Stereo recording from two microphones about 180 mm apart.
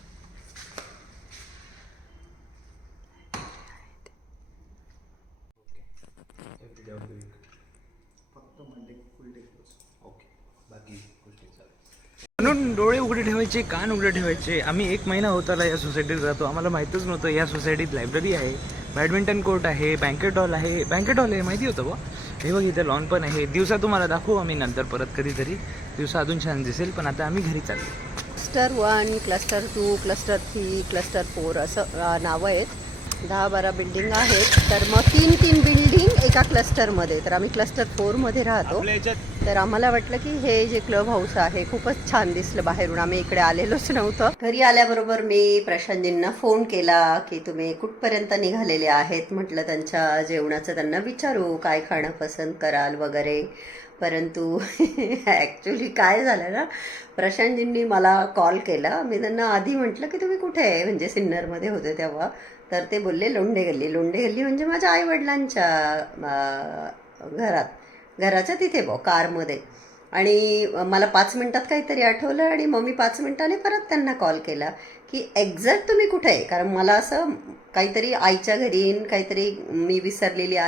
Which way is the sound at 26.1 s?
10° right (ahead or behind).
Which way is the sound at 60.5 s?
15° right (ahead or behind).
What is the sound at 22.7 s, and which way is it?
Speech, 20° right (ahead or behind).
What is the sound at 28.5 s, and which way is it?
Speech, 20° right (ahead or behind).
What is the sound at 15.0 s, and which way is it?
Speech, 10° right (ahead or behind).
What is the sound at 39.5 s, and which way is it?
Speech, 15° right (ahead or behind).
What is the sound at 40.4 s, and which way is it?
Speech, 15° right (ahead or behind).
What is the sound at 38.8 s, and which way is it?
Speech, 35° right (ahead or behind).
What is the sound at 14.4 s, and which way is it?
Speech, 10° left (ahead or behind).